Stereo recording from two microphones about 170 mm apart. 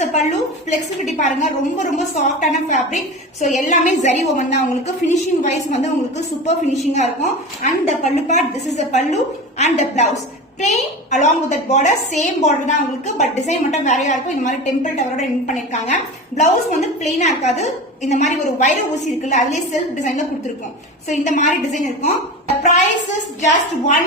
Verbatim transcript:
பல்லு பிளெக்சிபிலிட்டி பாருங்க, ரொம்ப ரொம்ப சாஃப்டான ஃபேப்ரிக். சோ எல்லாமே ஜரி ஓவன் தான். உங்களுக்கு பினிஷிங் வைஸ் வந்து உங்களுக்கு சூப்பர் பினிஷிங்கா இருக்கும். அண்ட் த பல்லு பார்ட், திஸ் இஸ் த பல்லு and the blouse. plain along with that border, same border தான் உங்களுக்கு, பட் டிசைன் மட்டும் வேறையா இருக்கும். இந்த மாதிரி டெம்பிள் டவரோட இன் பண்ணிருக்காங்க. பிளவுஸ் வந்து பிளெயினா இருக்காது, இந்த மாதிரி ஒரு வைர ஊசி இருக்குல்ல, அதுலயே செல்ஃப் டிசைன்ல கொடுத்திருக்கோம். சோ இந்த மாதிரி டிசைன் இருக்கும். The price is just one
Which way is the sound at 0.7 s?
45° left (ahead or behind).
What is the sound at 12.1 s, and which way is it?
A woman's voice, 45° left (ahead or behind).